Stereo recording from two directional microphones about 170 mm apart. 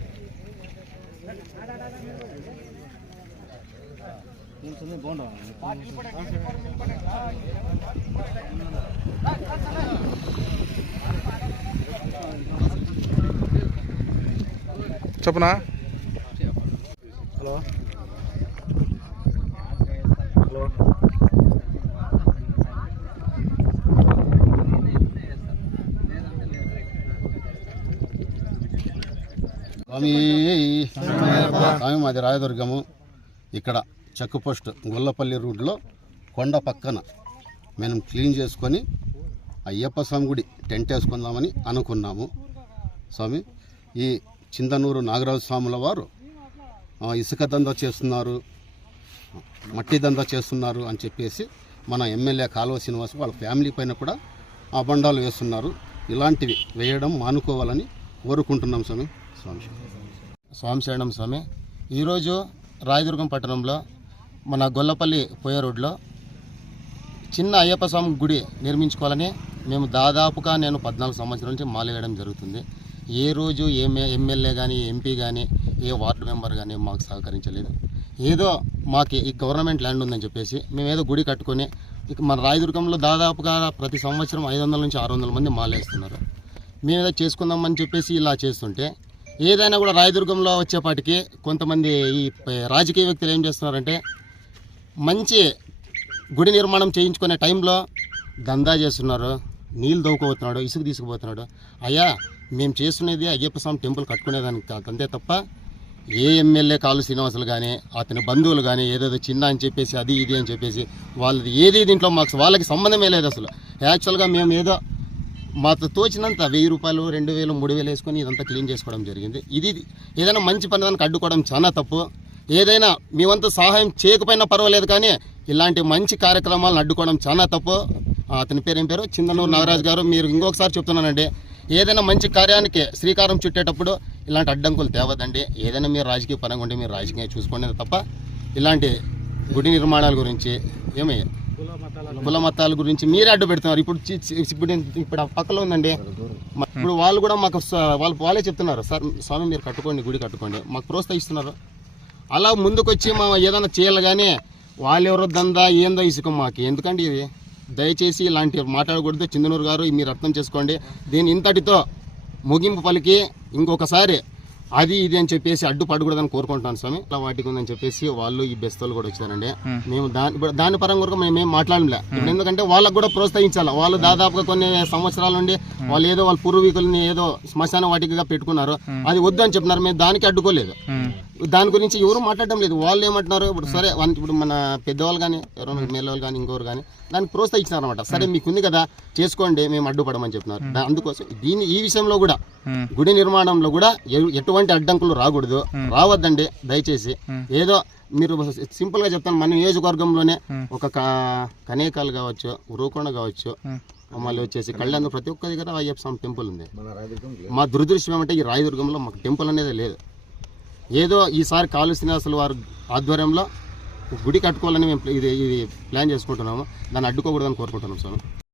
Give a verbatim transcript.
చెప్పనా? Hello hello స్వామి స్వామి మాది రాయదుర్గము. ఇక్కడ చెక్ పోస్ట్ గొల్లపల్లి రూట్లో కొండ పక్కన మేము క్లీన్ చేసుకొని అయ్యప్ప స్వామి గుడి టెంట్ వేసుకుందామని అనుకున్నాము. స్వామి ఈ చిందనూరు నాగరాజు స్వాముల వారు ఇసుక దందా చేస్తున్నారు, మట్టి దందా చేస్తున్నారు అని చెప్పేసి మన ఎమ్మెల్యే కాలువ శ్రీనివాస్ వాళ్ళ ఫ్యామిలీ పైన కూడా అబండాలు వేస్తున్నారు. ఇలాంటివి వేయడం మానుకోవాలని కోరుకుంటున్నాం స్వామి. స్వామి స్వామి శరణం స్వామి. ఈరోజు రాయదుర్గం పట్టణంలో మన గొల్లపల్లి పోయే రోడ్లో చిన్న అయ్యప్ప స్వామి గుడి నిర్మించుకోవాలని మేము దాదాపుగా నేను పద్నాలుగు సంవత్సరాల నుంచి మాల వేయడం జరుగుతుంది. ఏ రోజు ఏ ఎమ్మెల్యే కానీ ఎంపీ కానీ ఏ వార్డు మెంబర్ కానీ మాకు సహకరించలేదు. ఏదో మాకు ఈ గవర్నమెంట్ ల్యాండ్ ఉందని చెప్పేసి మేము ఏదో గుడి కట్టుకొని ఇక మన రాయదుర్గంలో దాదాపుగా ప్రతి సంవత్సరం ఐదు వందల నుంచి ఆరు వందల మంది మాలేస్తున్నారు. మేము ఏదో చేసుకుందామని చెప్పేసి ఇలా చేస్తుంటే ఏదైనా కూడా రాయదుర్గంలో వచ్చేపాటికి కొంతమంది ఈ రాజకీయ వ్యక్తులు ఏం చేస్తున్నారంటే మంచి గుడి నిర్మాణం చేయించుకునే టైంలో దందా చేస్తున్నారు, నీళ్ళు దోవుకోబోతున్నాడు, ఇసుక తీసుకుపోతున్నాడు. అయ్యా మేము చేస్తున్నది అయ్యప్ప స్వామి టెంపుల్ కట్టుకునేదానికి కాదు, అంతే తప్ప ఏ ఎమ్మెల్యే కాలు శ్రీనివాసులు కానీ అతని బంధువులు కానీ ఏదేదో చిన్న అని చెప్పేసి అది ఇది అని చెప్పేసి వాళ్ళది ఏది దీంట్లో మాకు వాళ్ళకి సంబంధమే లేదు. అసలు యాక్చువల్గా మేము ఏదో మాతో తోచినంత వెయ్యి రూపాయలు రెండు వేలు మూడు వేలు వేసుకొని ఇదంతా క్లీన్ చేసుకోవడం జరిగింది. ఇది ఏదైనా మంచి పని దానికి అడ్డుకోవడం చాలా తప్పు. ఏదైనా మీ వంతు సహాయం చేయకపోయినా పర్వాలేదు, కానీ ఇలాంటి మంచి కార్యక్రమాలను అడ్డుకోవడం చాలా తప్పు. అతని పేరు ఏం పేరు చిందనూరు నాగరాజు గారు, మీరు ఇంకొకసారి చెప్తున్నానండి, ఏదైనా మంచి కార్యానికి శ్రీకారం చుట్టేటప్పుడు ఇలాంటి అడ్డంకులు తేవద్దండి. ఏదైనా మీరు రాజకీయ పరంగా ఉంటే మీరు రాజకీయంగా చూసుకునేది తప్ప ఇలాంటి గుడి నిర్మాణాల గురించి ఏమి కుల మతాల గురించి మీరే అడ్డు పెడుతున్నారు. ఇప్పుడు ఇప్పుడు ఇప్పుడు పక్కలో ఉందండి, ఇప్పుడు వాళ్ళు కూడా మాకు వాళ్ళు వాళ్ళే చెప్తున్నారు, సార్ స్వామి మీరు కట్టుకోండి, గుడి కట్టుకోండి, మాకు ప్రోత్సహిస్తున్నారు. అలా ముందుకొచ్చి మా ఏదైనా చేయాలి, కానీ వాళ్ళెవరో దందా ఏందో ఇసుక మాకు ఎందుకండి ఇది. దయచేసి ఇలాంటి మాట్లాడకూడదు. చిందనూరు గారు మీరు అర్థం చేసుకోండి. దీని ఇంతటితో ముగింపు పలికి ఇంకొకసారి అది ఇది అని చెప్పేసి అడ్డుపడకూడదని కోరుకుంటున్నాను స్వామి. ఇలా వాటికి ఉందని చెప్పేసి వాళ్ళు ఈ బెస్తలు కూడా వచ్చారండి. మేము దాని దాని పరంగా కూడా మేమేం మాట్లాడలే. ఎందుకంటే వాళ్ళకు కూడా ప్రోత్సహించాలి. వాళ్ళు దాదాపుగా కొన్ని సంవత్సరాల నుండి వాళ్ళు ఏదో వాళ్ళ పూర్వీకుల్ని ఏదో శ్మశాన వాటికగా పెట్టుకున్నారు, అది వద్దు అని చెప్పినారు. మేము దానికి అడ్డుకోలేదు, దాని గురించి ఎవరు మాట్లాడడం లేదు. వాళ్ళు ఏమంటున్నారు, ఇప్పుడు సరే ఇప్పుడు మన పెద్దవాళ్ళు కానీ ఎవరైనా మేలవాళ్ళు కానీ ఇంకోరు కానీ దానికి ప్రోత్సహించినారు అనమాట. సరే మీకు ఉంది కదా చేసుకోండి, మేము అడ్డుపడమని చెప్పినారు. అందుకోసం దీని ఈ విషయంలో కూడా గుడి నిర్మాణంలో కూడా ఎటువంటి అడ్డంకులు రాకూడదు, రావద్దండి దయచేసి. ఏదో మీరు సింపుల్ గా చెప్తాను, మన నియోజకవర్గంలోనే ఒక కనేకాలు కావచ్చు, ఉరుకొండ కావచ్చు, మళ్ళీ వచ్చేసి కళ్యాణ్ ప్రతి ఒక్క దగ్గర అయ్యప్ప స్వామి టెంపుల్ ఉంది. మా దురదృష్టం ఏమంటే ఈ రాయదుర్గంలో మాకు టెంపుల్ అనేది లేదు. ఏదో ఈసారి కాలు శ్రీనివాసుల వారి ఆధ్వర్యంలో గుడి కట్టుకోవాలని మేము ఇది ఇది ప్లాన్ చేసుకుంటున్నాము. దాన్ని అడ్డుకోకూడదని కోరుకుంటున్నాం సార్.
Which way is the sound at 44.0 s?
Centre (ahead or behind).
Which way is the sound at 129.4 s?
10° left (ahead or behind).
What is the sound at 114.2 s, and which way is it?
Speech, 10° left (ahead or behind).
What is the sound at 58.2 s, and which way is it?
A man's voice, 5° left (ahead or behind).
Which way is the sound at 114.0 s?
35° left (ahead or behind).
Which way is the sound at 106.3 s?
5° left (ahead or behind).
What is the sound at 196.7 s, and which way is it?
Speech, 25° left (ahead or behind).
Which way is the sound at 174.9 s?
30° left (ahead or behind).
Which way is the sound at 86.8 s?
5° left (ahead or behind).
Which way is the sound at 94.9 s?
5° left (ahead or behind).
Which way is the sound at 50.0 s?
5° left (ahead or behind).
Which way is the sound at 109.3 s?
5° left (ahead or behind).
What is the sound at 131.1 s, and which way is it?
Speech, 5° left (ahead or behind).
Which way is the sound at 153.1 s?
30° left (ahead or behind).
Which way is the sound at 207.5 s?
25° left (ahead or behind).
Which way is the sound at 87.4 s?
Centre (ahead or behind).